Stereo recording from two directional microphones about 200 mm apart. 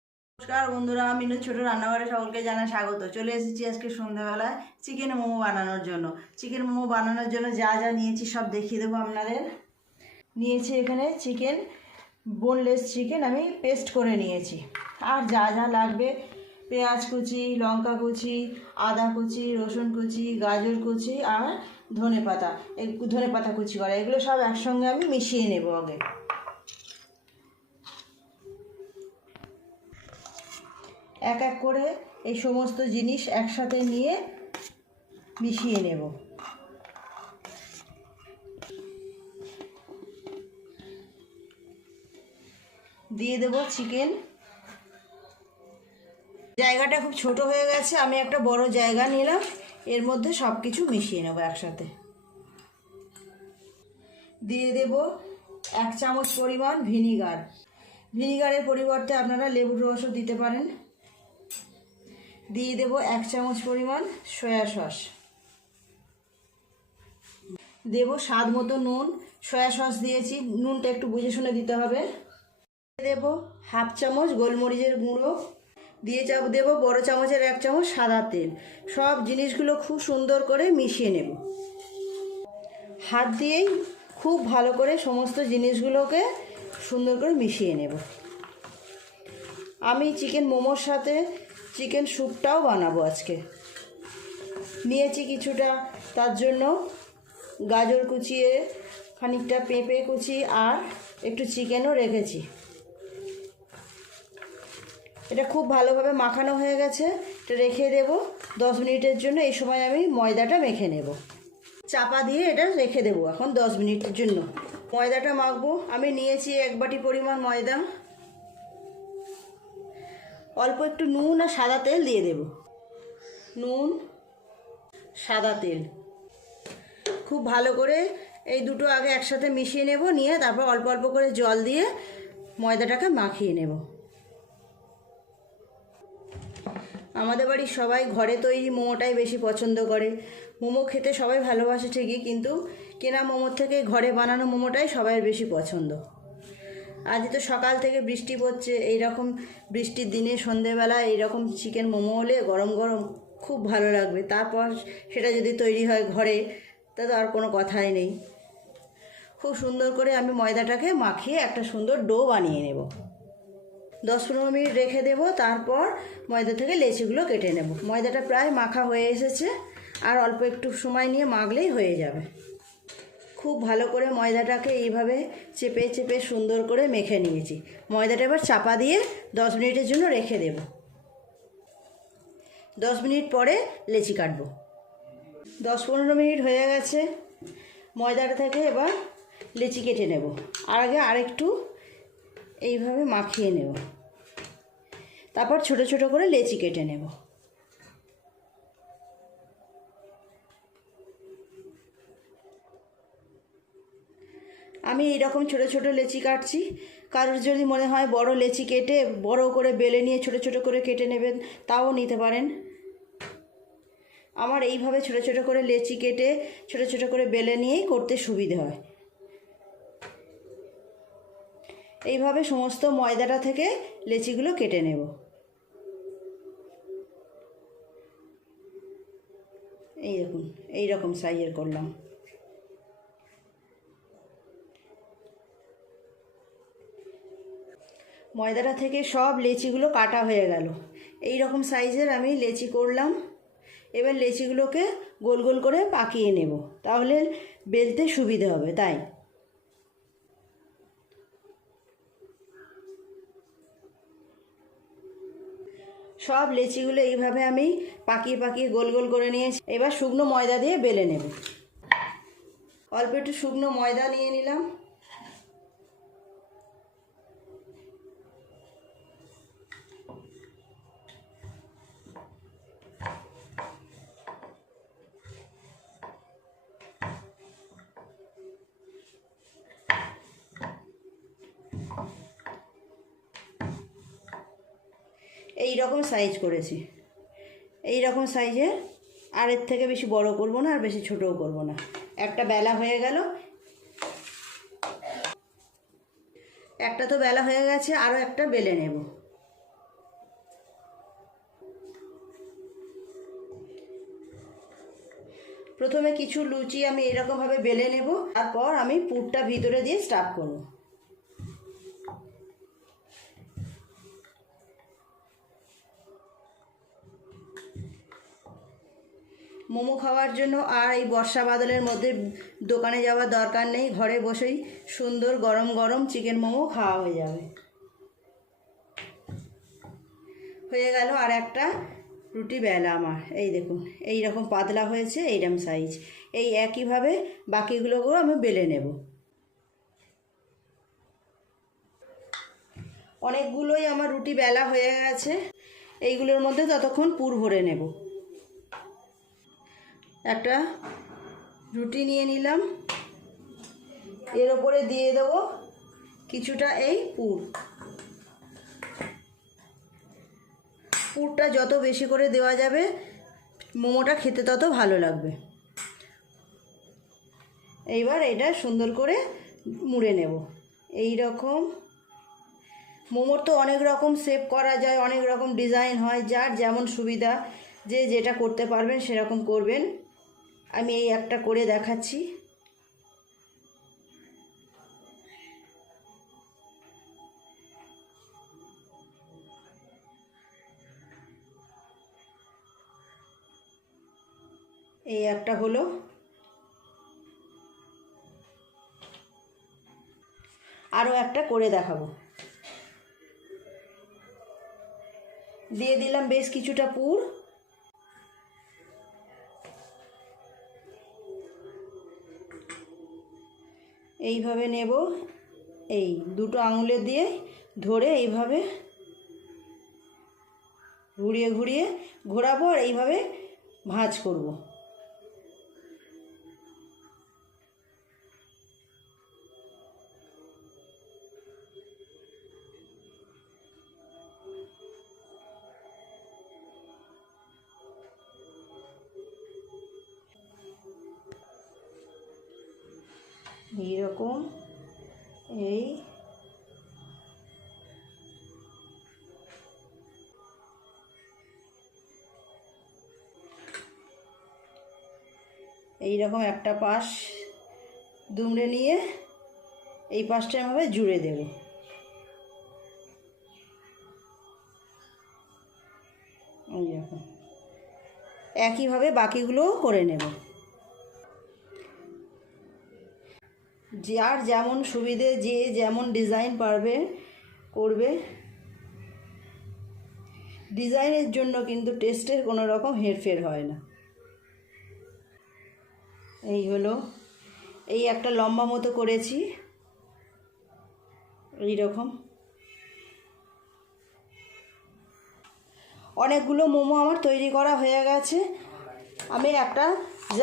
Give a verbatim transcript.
নমস্কার বন্ধুরা, মিনু ছোট রান্নাঘরে সকলকে জানা স্বাগত। চলে এসেছি আজকে সন্ধ্যাবেলায় চিকেন মোমো বানানোর জন্য। চিকেন মোমো বানানোর জন্য যা যা নিয়েছি সব দেখিয়ে দেবো আপনাদের। নিয়েছি এখানে চিকেন, বোনলেস চিকেন আমি পেস্ট করে নিয়েছি। আর যা যা লাগবে, পেঁয়াজ কুচি, লঙ্কা কুচি, আদা কুচি, রসুন কুচি, গাজর কুচি আর ধনে পাতা, এই ধনে পাতা কুচি করা, এগুলো সব একসঙ্গে আমি মিশিয়ে নেব আগে। এক এক করে এই সমস্ত জিনিস একসাথে নিয়ে মিশিয়ে নেব। দিয়ে দেব চিকেন। জায়গাটা খুব ছোট হয়ে গেছে, আমি একটা বড় জায়গা নিলাম, এর মধ্যে সব কিছু মিশিয়ে নেব একসাথে। দিয়ে দেব এক চামচ পরিমাণ ভিনিগার। ভিনিগারের পরিবর্তে আপনারা লেবুর রসও দিতে পারেন। দিয়ে দেব এক চামচ পরিমাণ সয়া সস। দেব স্বাদ মতো নুন। সয়া সস দিয়েছি, নুনটা একটু বুঝে শুনে দিতে হবে। দেব হাফ চামচ গোলমরিচের গুঁড়ো। দিয়ে চাপ দেব বড় চামচের এক চামচ সাদা তেল। সব জিনিসগুলো খুব সুন্দর করে মিশিয়ে নেব। হাত দিয়েই খুব ভালো করে সমস্ত জিনিসগুলোকে সুন্দর করে মিশিয়ে নেব। আমি চিকেন মোমোর সাথে চিকেন স্যুপটাও বানাবো আজকে। নিয়েছি কিছুটা, তার জন্য গাজর কুচিয়ে, খানিকটা পেঁপে কুচি আর একটু চিকেনও রেখেছি। এটা খুব ভালোভাবে মাখানো হয়ে গেছে, এটা রেখে দেব দশ মিনিটের জন্য। এই সময় আমি ময়দাটা মেখে নেব। চাপা দিয়ে এটা রেখে দেব এখন দশ মিনিটের জন্য। ময়দাটা মাখবো। আমি নিয়েছি এক বাটি পরিমাণ ময়দা। অল্প একটু নুন আর সাদা তেল দিয়ে দেব। নুন, সাদা তেল খুব ভালো করে এই দুটো আগে একসাথে মিশিয়ে নেব। নিয়ে তারপর অল্প অল্প করে জল দিয়ে ময়দাটাকে মাখিয়ে নেব। আমাদের বাড়ির সবাই ঘরে তৈরি মোমোটাই বেশি পছন্দ করে। মোমো খেতে সবাই ভালোবাসে ঠিকই, কিন্তু কেনা মোমোর থেকে ঘরে বানানো মোমোটাই সবাই বেশি পছন্দ। আজ তো সকাল থেকে বৃষ্টি পড়ছে, এইরকম বৃষ্টির দিনে সন্ধেবেলা এইরকম চিকেন মোমো হলে গরম গরম খুব ভালো লাগবে। তারপর সেটা যদি তৈরি হয় ঘরে, তা তো আর কোনো কথাই নেই। খুব সুন্দর করে আমি ময়দাটাকে মাখিয়ে একটা সুন্দর ডো বানিয়ে নেব। দশ পনেরো মিনিট রেখে দেব, তারপর ময়দা থেকে লেচিগুলো কেটে নেব। ময়দাটা প্রায় মাখা হয়ে এসেছে, আর অল্প একটু সময় নিয়ে মাখলেই হয়ে যাবে। খুব ভালো করে ময়দাটাকে এইভাবে চেপে চেপে সুন্দর করে মেখে নিয়েছি। ময়দাটা এবার চাপা দিয়ে দশ মিনিটের জন্য রেখে দেব। দশ মিনিট পরে লেচি কাটবো। দশ পনেরো মিনিট হয়ে গেছে, ময়দাটা থেকে এবার লেচি কেটে নেব। আর আগে আরেকটু এইভাবে মাখিয়ে নেব, তারপর ছোট ছোট করে লেচি কেটে নেব। আমি এইরকম ছোট ছোট লেচি কাটছি। কারোর যদি মনে হয় বড় লেচি কেটে বড় করে বেলে নিয়ে ছোট ছোট করে কেটে নেবেন, তাও নিতে পারেন। আমার এইভাবে ছোট ছোট করে লেচি কেটে ছোট ছোট করে বেলে নিয়েই করতে সুবিধে হয়। এইভাবে সমস্ত ময়দাটা থেকে লেচিগুলো কেটে নেব। এই দেখুন, এই রকম সাইজের করলাম। ময়দাটা থেকে সব লেচিগুলো কাটা হয়ে গেল। এই রকম সাইজের আমি লেচি করলাম। এবার লেচিগুলোকে গোল গোল করে পাকিয়ে নেব, তাহলে বেলতে সুবিধে হবে। তাই সব লেচিগুলো এইভাবে আমি পাকিয়ে পাকিয়ে গোল গোল করে নিয়েছি। এবার শুকনো ময়দা দিয়ে বেলে নেব। অল্প একটু শুকনো ময়দা নিয়ে নিলাম। এই রকম সাইজ করেছি, এই রকম সাইজে, আর এর থেকে বেশি বড় করব না আর বেশি ছোটও করব না। একটা বেলা হয়ে গেল, একটা তো বেলা হয়ে গেছে, আরও একটা বেলে নেব। প্রথমে কিছু লুচি আমি এরকমভাবে বেলে নেব, তারপর আমি পুরটা ভিতরে দিয়ে স্টাফ করব। মোমো খাওয়ার জন্য আর এই বর্ষা বাদলের মধ্যে দোকানে যাওয়ার দরকার নেই, ঘরে বসেই সুন্দর গরম গরম চিকেন মোমো খাওয়া হয়ে যাবে। হয়ে গেল আর একটা রুটি বেলা আমার। এই দেখুন এই রকম পাতলা হয়েছে, এইরকম সাইজ। এই একইভাবে বাকিগুলোকেও আমি বেলে নেব। অনেকগুলোই আমার রুটি বেলা হয়ে গেছে, এইগুলোর মধ্যে ততক্ষণ পুর ভরে নেব। একটা রুটি নিয়ে নিলাম, এর ওপরে দিয়ে দেব কিছুটা এই পুর। পুরটা যত বেশি করে দেওয়া যাবে মোমোটা খেতে তত ভালো লাগবে। এইবার এটা সুন্দর করে মুড়ে নেব। এই রকম মোমোর তো অনেক রকম শেপ করা যায়, অনেক রকম ডিজাইন হয়, যার যেমন সুবিধা যে যেটা করতে পারবেন সেরকম করবেন। আমি এই একটা করে দেখাচ্ছি। এই একটা হলো। আরও একটা করে দেখাবো। দিয়ে দিলাম বেশ কিছুটা পুর। এইভাবে নেব, এই দুটো আঙুলে দিয়ে ধরে এইভাবে ঘুরিয়ে ঘুরিয়ে ঘোরাবো আর এইভাবে ভাঁজ করব। এইরকম এই এইরকম একটা পাশ দুমড়ে নিয়ে এই পাশটা এভাবে জুড়ে দেব। এইরকম একইভাবে বাকিগুলোও করে নেব। যার যেমন সুবিধে, যে যেমন ডিজাইন পারবে করবে। ডিজাইনের জন্য কিন্তু টেস্টের কোনো রকম হেরফের হয় না। এই হলো, এই একটা লম্বা মতো করেছি এই রকম। অনেকগুলো মোমো আমার তৈরি করা হয়ে গেছে। আমি একটা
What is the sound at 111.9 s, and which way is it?
A woman's voice, 45° left (ahead or behind).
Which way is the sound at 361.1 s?
50° left (ahead or behind).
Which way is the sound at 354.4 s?
40° left (ahead or behind).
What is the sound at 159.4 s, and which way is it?
Speech, 40° left (ahead or behind).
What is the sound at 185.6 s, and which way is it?
Speech, 35° left (ahead or behind).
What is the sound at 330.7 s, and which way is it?
Speech, 50° left (ahead or behind).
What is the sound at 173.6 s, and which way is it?
A woman's voice, 50° left (ahead or behind).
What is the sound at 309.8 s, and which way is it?
A woman's voice, 40° left (ahead or behind).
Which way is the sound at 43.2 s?
35° left (ahead or behind).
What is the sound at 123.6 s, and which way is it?
A woman's voice, 30° left (ahead or behind).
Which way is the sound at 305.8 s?
35° left (ahead or behind).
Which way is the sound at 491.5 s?
40° left (ahead or behind).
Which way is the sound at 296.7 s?
45° left (ahead or behind).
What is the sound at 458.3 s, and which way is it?
Speech, 35° left (ahead or behind).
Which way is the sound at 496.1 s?
35° left (ahead or behind).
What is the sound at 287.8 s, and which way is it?
Speech, 45° left (ahead or behind).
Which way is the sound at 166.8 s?
45° left (ahead or behind).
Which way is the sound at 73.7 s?
40° left (ahead or behind).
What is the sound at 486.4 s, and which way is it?
Speech, 30° left (ahead or behind).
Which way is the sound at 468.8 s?
35° left (ahead or behind).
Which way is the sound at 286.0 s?
40° left (ahead or behind).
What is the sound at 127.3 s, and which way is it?
Speech, 50° left (ahead or behind).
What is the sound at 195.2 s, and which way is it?
Speech, 40° left (ahead or behind).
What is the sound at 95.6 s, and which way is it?
A woman's voice, 45° left (ahead or behind).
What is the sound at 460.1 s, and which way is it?
Speech, 35° left (ahead or behind).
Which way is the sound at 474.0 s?
35° left (ahead or behind).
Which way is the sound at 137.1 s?
50° left (ahead or behind).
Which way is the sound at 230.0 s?
45° left (ahead or behind).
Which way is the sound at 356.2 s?
50° left (ahead or behind).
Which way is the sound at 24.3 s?
20° left (ahead or behind).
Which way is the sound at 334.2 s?
50° left (ahead or behind).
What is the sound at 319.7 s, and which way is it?
Speech, 40° left (ahead or behind).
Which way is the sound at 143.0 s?
45° left (ahead or behind).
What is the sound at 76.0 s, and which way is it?
Speech, 45° left (ahead or behind).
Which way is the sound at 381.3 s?
50° left (ahead or behind).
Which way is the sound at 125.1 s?
40° left (ahead or behind).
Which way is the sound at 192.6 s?
40° left (ahead or behind).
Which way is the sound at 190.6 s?
35° left (ahead or behind).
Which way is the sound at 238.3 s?
40° left (ahead or behind).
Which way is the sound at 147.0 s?
45° left (ahead or behind).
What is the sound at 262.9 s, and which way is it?
A woman's voice, 45° left (ahead or behind).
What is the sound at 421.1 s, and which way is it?
Speech, 35° left (ahead or behind).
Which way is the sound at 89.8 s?
40° left (ahead or behind).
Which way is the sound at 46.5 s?
35° left (ahead or behind).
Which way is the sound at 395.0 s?
45° left (ahead or behind).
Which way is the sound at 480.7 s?
35° left (ahead or behind).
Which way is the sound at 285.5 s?
40° left (ahead or behind).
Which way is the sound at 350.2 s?
45° left (ahead or behind).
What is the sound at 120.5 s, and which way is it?
A woman's voice, 35° left (ahead or behind).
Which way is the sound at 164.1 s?
45° left (ahead or behind).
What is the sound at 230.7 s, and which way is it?
Speech, 45° left (ahead or behind).